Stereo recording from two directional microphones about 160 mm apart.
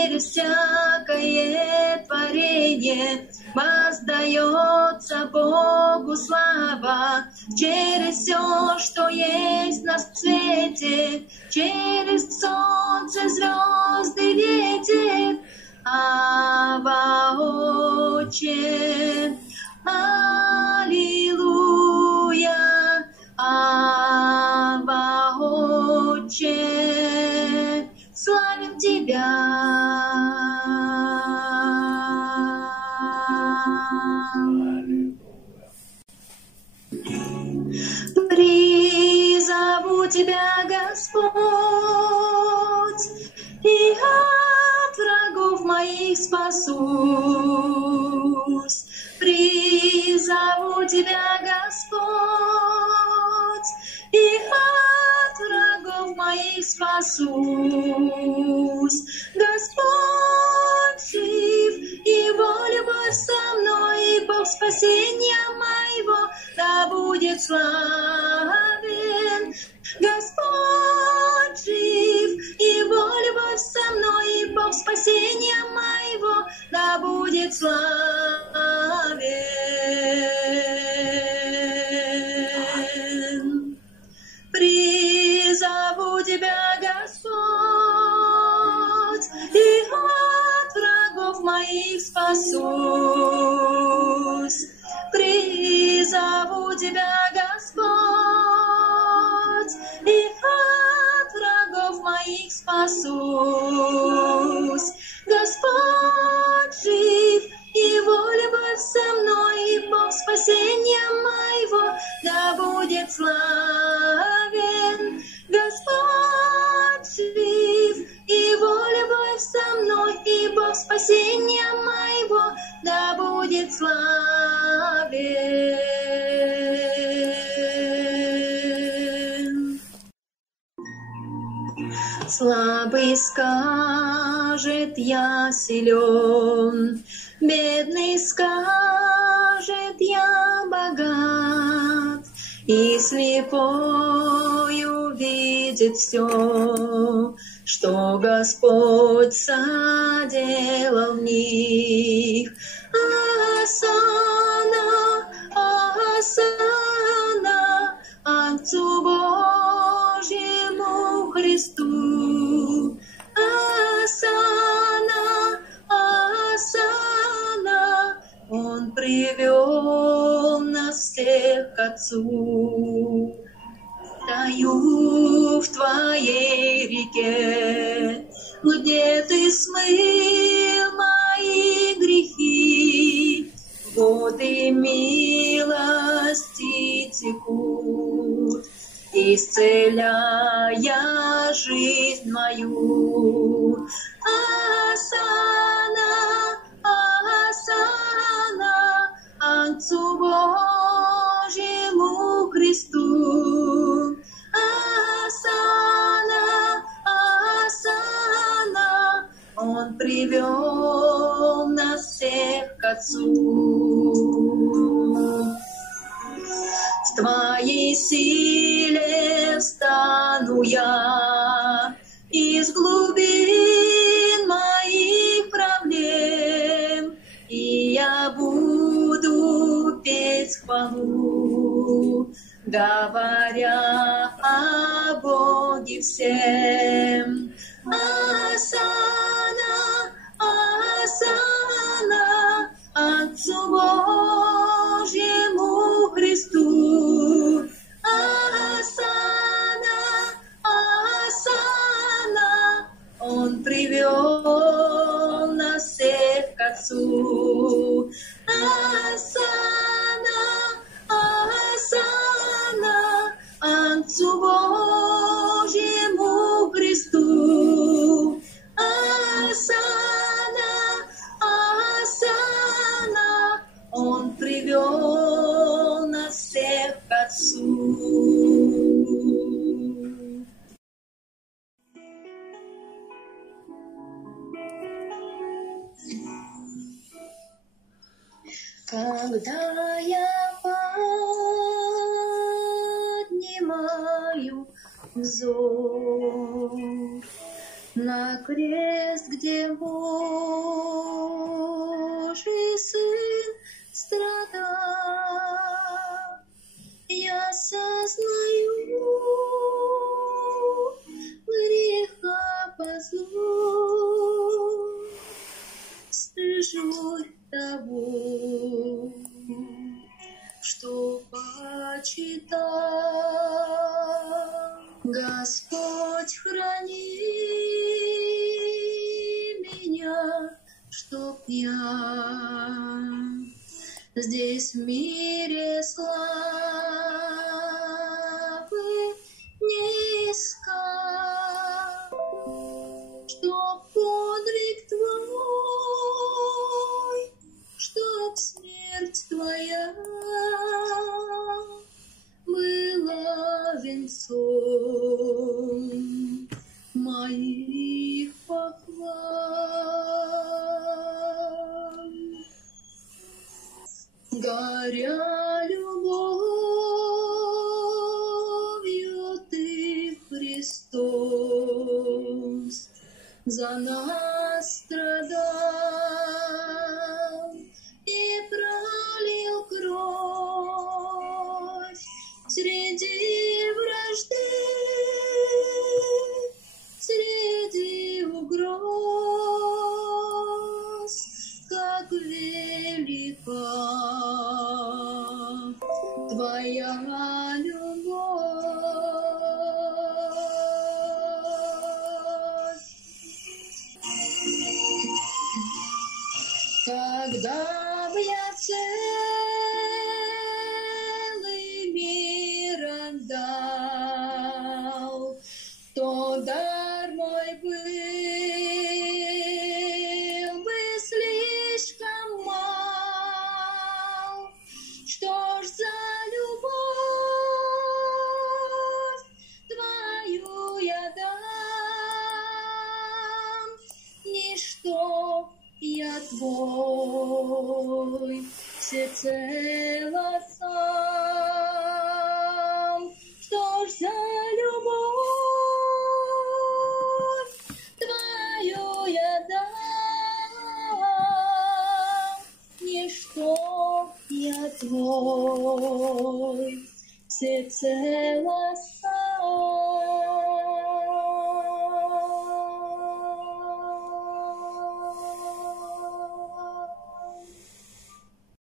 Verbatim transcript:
всякое творение воздается Богу слава. Через все, что есть на свете, через солнце, звезды, ветер, Ава, Отче, Аллилуйя, Ава, Отче, славим Тебя. Призову Тебя, Господь, и от врагов моих спасусь. Призову Тебя, Господь, и от врагов моих спасусь. Господь жив, Его любовь со мной, и Бог спасения моего да будет славен. Господь жив, Его любовь со мной, и Бог спасения моего да будет славен. Призову Тебя, Господь, и от врагов моих спасусь. Призову Тебя, Господь, и от врагов моих спасусь. Господь жив, Его любовь со мной, и Бог спасения моего да будет славен. Господь жив, Его любовь со мной, и Бог спасения моего да будет славен. Слабый скажет: я силен, бедный скажет: я богат, и слепой увидит все, что Господь соделал в них. Осанна, осанна, Отцу Божьему Христу. Осанна, осанна, Он привел нас всех к Отцу. Таю в Твоей реке, где Ты смыл мои грехи, воды милости текут, исцеляя жизнь мою. Осанна, осанна, Отцу Божьему Христу. Осанна, осанна, Он привел нас всех к Отцу. В Твоей силе встану я из глубин моих проблем, и я буду петь хвалу, говоря о Боге всем. Осанна, осанна, Отцу Божьему Христу. Осанна, осанна, Он привел нас всех к Отцу. Осанна, осанна, Отцу Божьему Христу. Осанна, осанна, Он привел нас всех к Отцу. Когда я поднимаю взор на крест, где Божий Сын страдал, я сознаю греха позор, стыжусь того, что почитал. Господь, храни меня, чтоб я здесь в мире славы не искал, чтоб подвиг Твой, чтоб смерть Твоя была венцом моих похвал. Горя любовью Ты, Христос, за нас страдал и пролил кровь среди вражды, среди угроз, как велика Твоя любовь. Когда б я целый мир отдал, то дар мой был бы слишком мал. Что ж за любовь Твою я дам? Ничто, я Твой, всецело сам. Что ж за любовь Твою я дам? Ничто, я Твой, всецело сам.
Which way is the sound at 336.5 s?
20° right (ahead or behind).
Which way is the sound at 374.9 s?
20° right (ahead or behind).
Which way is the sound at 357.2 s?
25° right (ahead or behind).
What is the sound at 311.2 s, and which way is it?
Music, 15° left (ahead or behind).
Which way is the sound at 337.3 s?
20° right (ahead or behind).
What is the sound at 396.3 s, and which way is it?
Music, 20° right (ahead or behind).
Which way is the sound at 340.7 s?
20° right (ahead or behind).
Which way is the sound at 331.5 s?
20° right (ahead or behind).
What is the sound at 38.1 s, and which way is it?
Female singing, 10° right (ahead or behind).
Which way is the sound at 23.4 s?
10° right (ahead or behind).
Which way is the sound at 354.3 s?
20° right (ahead or behind).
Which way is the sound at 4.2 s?
10° right (ahead or behind).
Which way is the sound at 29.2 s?
10° right (ahead or behind).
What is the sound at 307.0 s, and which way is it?
Child singing, 15° left (ahead or behind).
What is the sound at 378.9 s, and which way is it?
Child singing, 20° right (ahead or behind).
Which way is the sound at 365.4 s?
20° right (ahead or behind).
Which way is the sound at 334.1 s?
20° right (ahead or behind).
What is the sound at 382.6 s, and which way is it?
Music, 20° right (ahead or behind).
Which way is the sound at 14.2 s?
10° right (ahead or behind).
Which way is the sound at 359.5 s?
20° right (ahead or behind).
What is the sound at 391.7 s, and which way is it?
Female singing, 20° right (ahead or behind).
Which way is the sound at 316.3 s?
20° right (ahead or behind).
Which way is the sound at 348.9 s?
20° right (ahead or behind).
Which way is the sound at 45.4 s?
10° right (ahead or behind).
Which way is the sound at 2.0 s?
10° right (ahead or behind).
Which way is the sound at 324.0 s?
15° right (ahead or behind).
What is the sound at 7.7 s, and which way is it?
Music, 10° right (ahead or behind).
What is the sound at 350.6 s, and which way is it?
Music, 20° right (ahead or behind).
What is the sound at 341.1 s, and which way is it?
Music, 20° right (ahead or behind).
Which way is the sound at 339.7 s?
20° right (ahead or behind).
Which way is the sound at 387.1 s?
20° right (ahead or behind).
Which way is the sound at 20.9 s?
10° right (ahead or behind).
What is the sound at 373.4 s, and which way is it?
Female singing, 20° right (ahead or behind).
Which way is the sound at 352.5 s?
20° right (ahead or behind).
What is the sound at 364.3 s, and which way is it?
Music, 20° right (ahead or behind).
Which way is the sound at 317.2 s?
20° right (ahead or behind).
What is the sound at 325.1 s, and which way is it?
Female singing, 20° right (ahead or behind).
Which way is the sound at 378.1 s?
20° right (ahead or behind).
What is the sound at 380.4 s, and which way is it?
Music, 20° right (ahead or behind).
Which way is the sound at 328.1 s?
20° right (ahead or behind).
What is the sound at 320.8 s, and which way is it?
Female singing, 20° right (ahead or behind).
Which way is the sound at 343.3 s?
20° right (ahead or behind).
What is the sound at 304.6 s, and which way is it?
Music, 15° left (ahead or behind).